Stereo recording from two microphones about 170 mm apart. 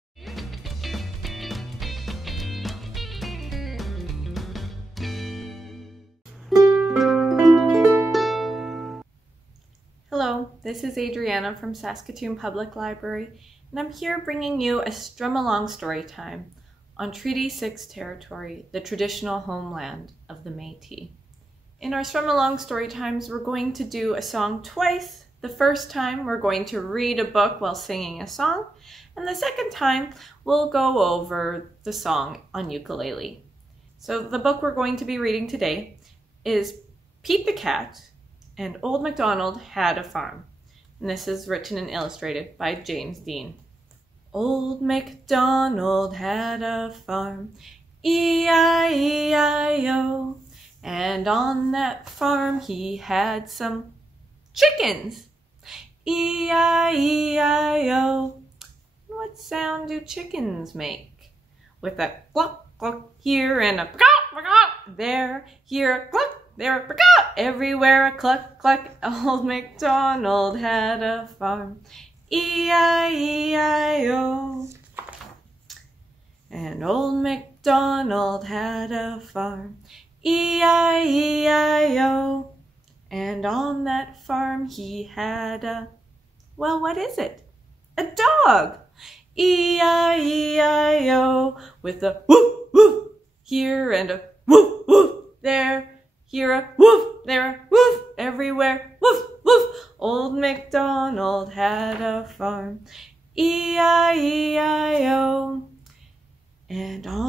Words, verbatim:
Hello, this is Adriana from Saskatoon Public Library, and I'm here bringing you a strum-along story time on Treaty six territory, the traditional homeland of the Métis. In our strum-along story times, we're going to do a song twice. The first time, we're going to read a book while singing a song, and the second time, we'll go over the song on ukulele. So the book we're going to be reading today is Pete the Cat and Old MacDonald Had a Farm. And this is written and illustrated by James Dean. Old MacDonald had a farm, E I E I O, and on that farm he had some chickens, E I E I O. What sound do chickens make? With a cluck cluck here and a p'caw p'caw there, here a cluck, there a p'caw, everywhere a cluck cluck. Old MacDonald had a farm, E I E I O. And old MacDonald had a farm, E I E I O. And on that farm he had a, well, what is it? A dog, E I E I O, with a woof woof here and a woof woof there, here a woof, there a woof, everywhere woof woof. Old MacDonald had a farm, E I E I O. And on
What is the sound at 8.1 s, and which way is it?
Music, centre (ahead or behind).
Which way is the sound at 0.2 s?
Centre (ahead or behind).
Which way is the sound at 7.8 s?
15° right (ahead or behind).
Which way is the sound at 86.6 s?
Centre (ahead or behind).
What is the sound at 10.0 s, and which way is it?
A woman's voice, centre (ahead or behind).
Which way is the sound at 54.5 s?
Centre (ahead or behind).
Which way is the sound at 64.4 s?
Centre (ahead or behind).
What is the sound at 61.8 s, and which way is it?
Speech, centre (ahead or behind).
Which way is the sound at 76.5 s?
Centre (ahead or behind).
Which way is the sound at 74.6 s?
15° right (ahead or behind).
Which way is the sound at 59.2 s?
Centre (ahead or behind).